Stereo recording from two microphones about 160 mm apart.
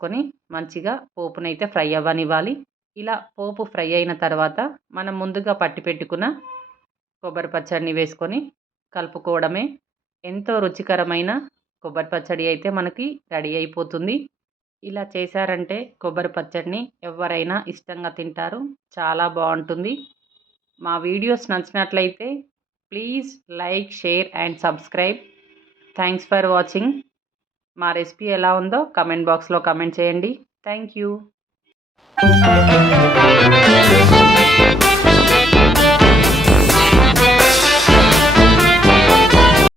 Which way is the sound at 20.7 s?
15° right (ahead or behind).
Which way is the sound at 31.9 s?
Centre (ahead or behind).